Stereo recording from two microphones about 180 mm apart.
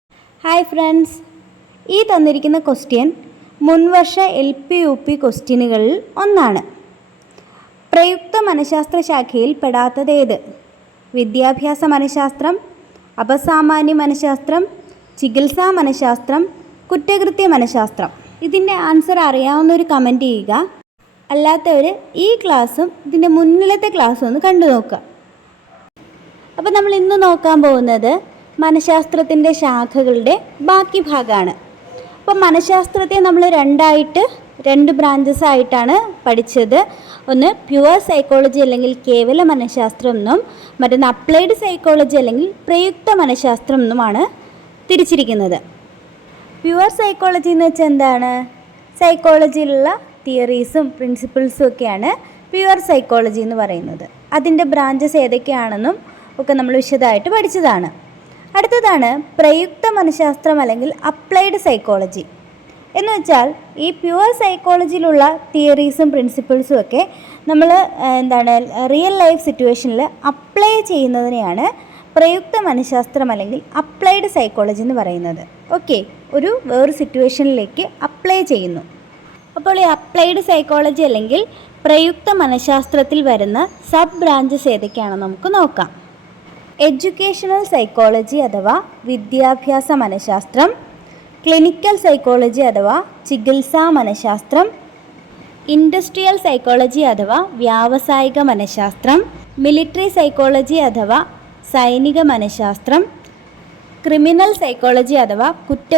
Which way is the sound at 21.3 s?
25° right (ahead or behind).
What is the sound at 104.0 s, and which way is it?
A woman's voice, 30° right (ahead or behind).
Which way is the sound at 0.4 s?
25° right (ahead or behind).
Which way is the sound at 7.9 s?
20° right (ahead or behind).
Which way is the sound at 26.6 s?
25° right (ahead or behind).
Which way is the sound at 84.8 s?
30° right (ahead or behind).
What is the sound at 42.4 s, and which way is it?
A woman's voice, 25° right (ahead or behind).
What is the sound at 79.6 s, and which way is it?
A woman's voice, 30° right (ahead or behind).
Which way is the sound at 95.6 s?
35° right (ahead or behind).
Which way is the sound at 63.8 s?
10° right (ahead or behind).